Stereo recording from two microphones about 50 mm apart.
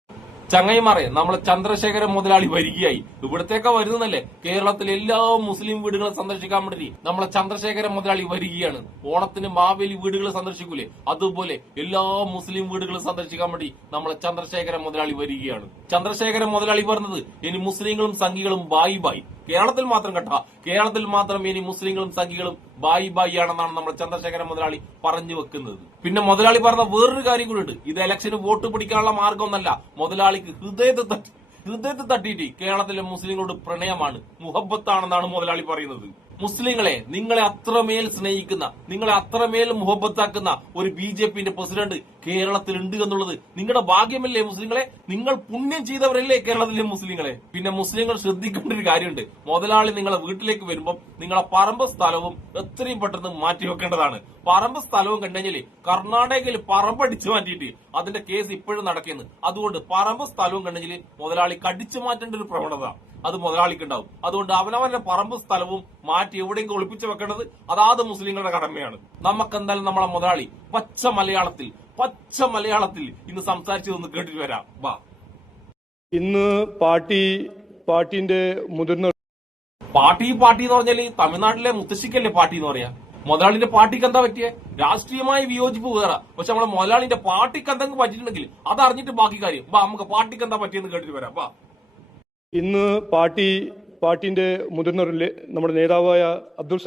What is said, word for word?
ചങ്ങൈമാരെ, നമ്മളെ ചന്ദ്രശേഖരൻ മുതലാളി വരികയായി. ഇവിടത്തേക്ക് വരുന്നതല്ലേ, കേരളത്തിലെ എല്ലാ മുസ്ലിം വീടുകളും സന്ദർശിക്കാൻ വേണ്ടി നമ്മളെ ചന്ദ്രശേഖരൻ മുതലാളി വരികയാണ്. ഓണത്തിന് മാവേലി വീടുകൾ സന്ദർശിക്കൂലേ, അതുപോലെ എല്ലാ മുസ്ലിം വീടുകളും സന്ദർശിക്കാൻ വേണ്ടി നമ്മളെ ചന്ദ്രശേഖരൻ മുതലാളി വരികയാണ്. ചന്ദ്രശേഖരൻ മുതലാളി പറഞ്ഞത് ഇനി മുസ്ലിങ്ങളും സംഘികളും ബായി ബായി. കേരളത്തിൽ മാത്രം കേട്ടാ, കേരളത്തിൽ മാത്രം ഇനി മുസ്ലിങ്ങളും സംഘികളും ബായി ബായി ആണെന്നാണ് നമ്മുടെ ചന്ദ്രശേഖരൻ മുതലാളി പറഞ്ഞു വെക്കുന്നത്. പിന്നെ മുതലാളി പറഞ്ഞ വേറൊരു കാര്യം കൂടി ഉണ്ട്. ഇത് ഇലക്ഷന് വോട്ട് പിടിക്കാനുള്ള മാർഗമൊന്നല്ല, മുതലാളിക്ക് ഹൃദയത്തെ തട്ടി ഹൃദയത്തെ തട്ടിയിട്ട് കേരളത്തിലെ മുസ്ലിങ്ങളോട് പ്രണയമാണ്, മുഹബത്താണെന്നാണ് മുതലാളി പറയുന്നത്. മുസ്ലിങ്ങളെ, നിങ്ങളെ അത്രമേൽ സ്നേഹിക്കുന്ന, നിങ്ങളെ അത്രമേൽ മുഹബത്താക്കുന്ന ഒരു ബി ജെ പിന്റെ പ്രസിഡന്റ് കേരളത്തിൽ ഉണ്ട് എന്നുള്ളത് നിങ്ങളുടെ ഭാഗ്യമല്ലേ മുസ്ലിങ്ങളെ? നിങ്ങൾ പുണ്യം ചെയ്തവരല്ലേ കേരളത്തിലെ മുസ്ലിങ്ങളെ? പിന്നെ മുസ്ലിങ്ങൾ ശ്രദ്ധിക്കേണ്ട ഒരു കാര്യമുണ്ട്. മുതലാളി നിങ്ങളെ വീട്ടിലേക്ക് വരുമ്പോൾ നിങ്ങളെ പറമ്പ് സ്ഥലവും എത്രയും പെട്ടെന്ന് മാറ്റിവെക്കേണ്ടതാണ്. പറമ്പ് സ്ഥലവും കണ്ടുകഴിഞ്ഞാല് കർണാടകയിൽ പറമ്പടിച്ചു മാറ്റിയിട്ട് അതിന്റെ കേസ് ഇപ്പോഴും നടക്കുന്നു. അതുകൊണ്ട് പറമ്പ് സ്ഥലവും കണ്ടുകഴിഞ്ഞാല് മുതലാളി കടിച്ചു മാറ്റേണ്ട ഒരു പ്രവണത അത് മുതലാളിക്ക് ഉണ്ടാവും. അതുകൊണ്ട് അവനവന്റെ പറമ്പ് സ്ഥലവും മാറ്റി എവിടെയെങ്കിലും ഒളിപ്പിച്ചു വെക്കേണ്ടത് അതാത് മുസ്ലിങ്ങളുടെ കടമയാണ്. നമുക്കെന്തായാലും നമ്മളെ മുതലാളി പച്ച മലയാളത്തിൽ പച്ച മലയാളത്തിൽ ഇന്ന് സംസാരിച്ചതൊന്ന് കേട്ടിട്ട് വരാം. വാ. ഇന്ന് പാർട്ടി പാർട്ടിന്റെ മുതിർന്ന പാർട്ടി പാർട്ടി എന്ന് പറഞ്ഞാല് തമിഴ്നാട്ടിലെ മുത്തശ്ശിക്കല്ലേ പാർട്ടി എന്ന് പറയാ. മുതലാളിന്റെ പാർട്ടിക്ക് എന്താ പറ്റിയേ? രാഷ്ട്രീയമായ വിയോജിപ്പ് വേറെ, പക്ഷെ നമ്മളെ മുതലാളിന്റെ പാർട്ടിക്ക് എന്തെങ്കിലും പറ്റിയിട്ടുണ്ടെങ്കിൽ അത് അറിഞ്ഞിട്ട് ബാക്കി കാര്യം. വാ, നമുക്ക് പാർട്ടിക്ക് എന്താ പറ്റിയെന്ന് കേട്ടിട്ട് വരാം. വാ. ഇന്ന് പാർട്ടി പാർട്ടിന്റെ മുതിർന്ന നമ്മുടെ നേതാവായ അബ്ദുൾ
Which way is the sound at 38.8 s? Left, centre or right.
Right.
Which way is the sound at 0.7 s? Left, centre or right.
Right.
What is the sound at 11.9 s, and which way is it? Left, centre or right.
A man's voice, right.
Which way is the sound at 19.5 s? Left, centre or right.
Right.